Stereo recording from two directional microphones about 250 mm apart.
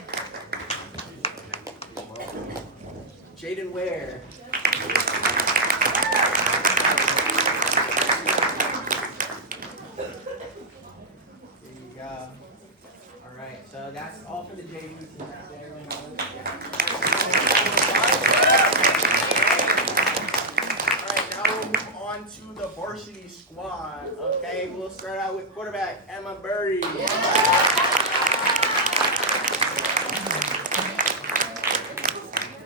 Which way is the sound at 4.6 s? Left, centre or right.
Right.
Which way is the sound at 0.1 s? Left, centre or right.
Right.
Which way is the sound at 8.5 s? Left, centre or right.
Right.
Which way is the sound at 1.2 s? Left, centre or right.
Left.